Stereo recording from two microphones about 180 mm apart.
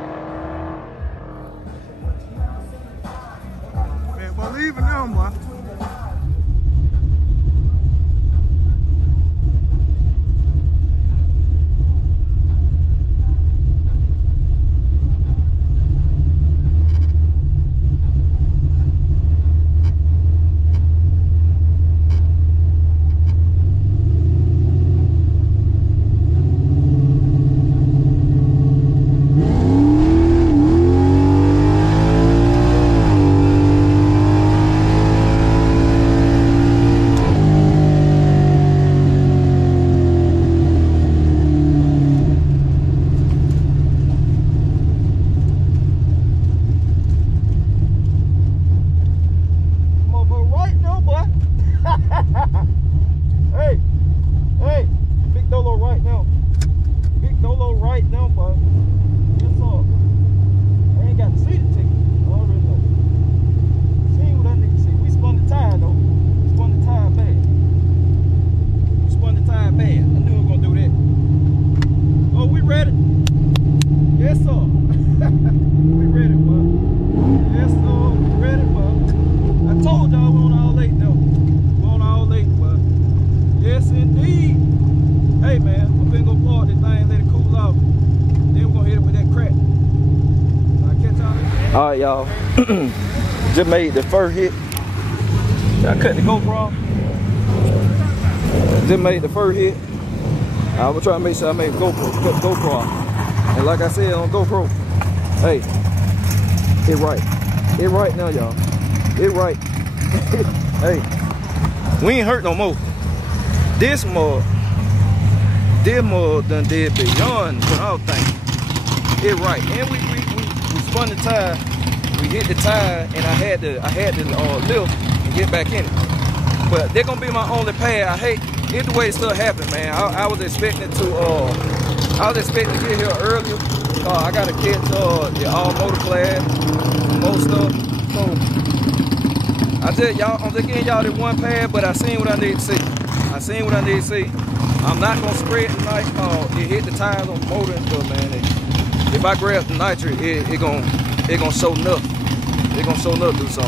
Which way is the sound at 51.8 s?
Centre (ahead or behind).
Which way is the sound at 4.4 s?
Centre (ahead or behind).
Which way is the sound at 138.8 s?
25° left (ahead or behind).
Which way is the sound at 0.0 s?
Centre (ahead or behind).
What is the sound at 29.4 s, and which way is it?
Vehicle, centre (ahead or behind).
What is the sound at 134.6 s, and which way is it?
Speech, 20° left (ahead or behind).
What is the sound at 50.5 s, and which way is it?
Vehicle, centre (ahead or behind).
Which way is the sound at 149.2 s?
Centre (ahead or behind).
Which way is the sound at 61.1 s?
Centre (ahead or behind).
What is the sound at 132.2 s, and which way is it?
Speech, 5° left (ahead or behind).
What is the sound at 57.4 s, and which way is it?
Vehicle, 5° left (ahead or behind).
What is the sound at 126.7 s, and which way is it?
Speech, centre (ahead or behind).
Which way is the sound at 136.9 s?
20° left (ahead or behind).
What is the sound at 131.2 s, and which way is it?
Speech, centre (ahead or behind).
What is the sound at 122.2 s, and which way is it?
Speech, 25° right (ahead or behind).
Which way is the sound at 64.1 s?
Centre (ahead or behind).